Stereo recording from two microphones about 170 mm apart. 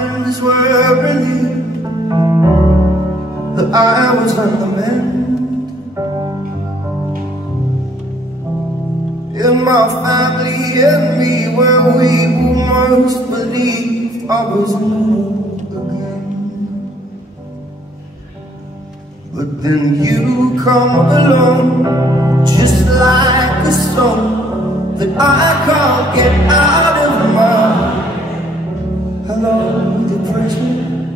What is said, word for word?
Were relieved that I was on the mend. In my family and me, where we almost believed I was alone again. But then you come along, just like a stone that I can't get out of my. Hello, depression.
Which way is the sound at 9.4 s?
20° right (ahead or behind).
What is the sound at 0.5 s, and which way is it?
Music, 25° right (ahead or behind).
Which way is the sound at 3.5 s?
25° right (ahead or behind).